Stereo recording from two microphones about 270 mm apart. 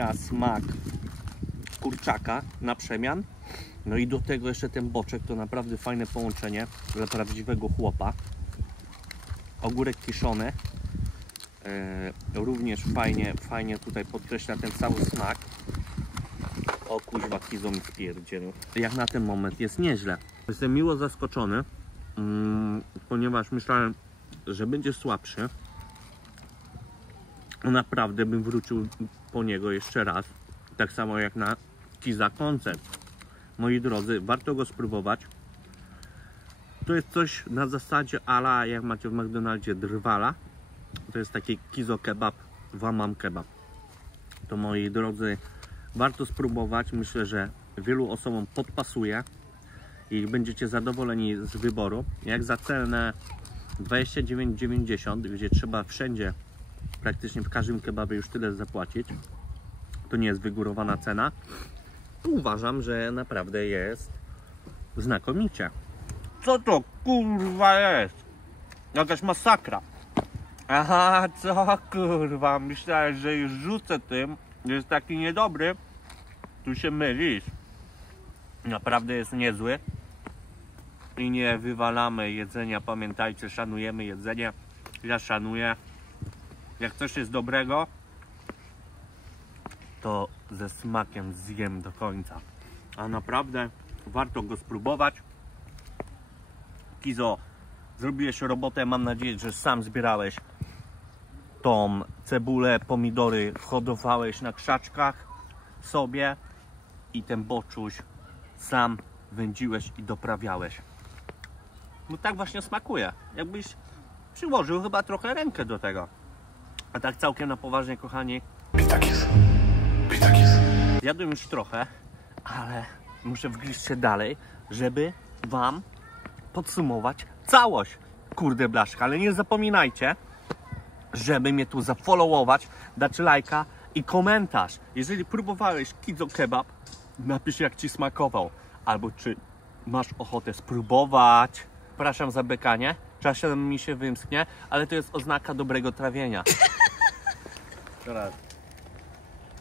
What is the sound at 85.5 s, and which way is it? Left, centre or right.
Speech, centre.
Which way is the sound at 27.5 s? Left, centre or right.
Centre.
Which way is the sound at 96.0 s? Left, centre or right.
Centre.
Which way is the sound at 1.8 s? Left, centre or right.
Centre.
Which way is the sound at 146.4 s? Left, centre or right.
Left.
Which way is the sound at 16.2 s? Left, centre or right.
Centre.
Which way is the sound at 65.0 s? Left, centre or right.
Centre.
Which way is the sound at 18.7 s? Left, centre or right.
Centre.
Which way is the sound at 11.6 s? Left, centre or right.
Centre.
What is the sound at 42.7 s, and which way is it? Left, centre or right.
Speech, centre.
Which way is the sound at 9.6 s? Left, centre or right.
Centre.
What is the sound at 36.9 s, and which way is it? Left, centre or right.
Speech, centre.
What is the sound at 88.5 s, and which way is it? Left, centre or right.
Insect, centre.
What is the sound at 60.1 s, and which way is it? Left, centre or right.
Speech, centre.